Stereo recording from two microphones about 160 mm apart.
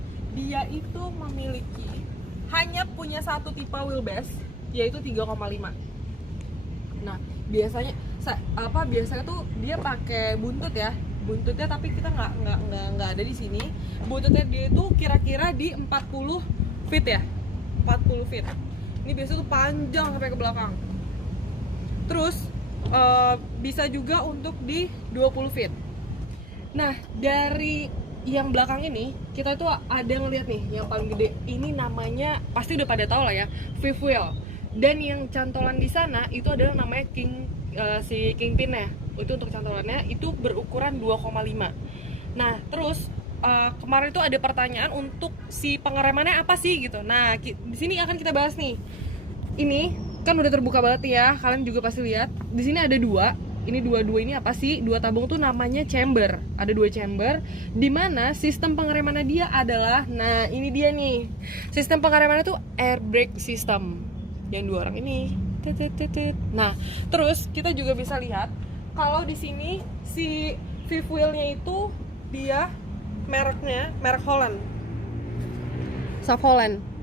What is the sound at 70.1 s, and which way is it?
A woman's voice, 65° left (ahead or behind).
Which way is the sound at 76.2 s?
70° left (ahead or behind).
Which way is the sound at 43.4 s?
55° right (ahead or behind).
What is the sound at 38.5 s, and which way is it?
Speech, 50° right (ahead or behind).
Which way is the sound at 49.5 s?
50° right (ahead or behind).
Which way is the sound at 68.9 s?
20° left (ahead or behind).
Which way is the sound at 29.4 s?
35° right (ahead or behind).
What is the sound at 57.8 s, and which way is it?
A woman's voice, 55° right (ahead or behind).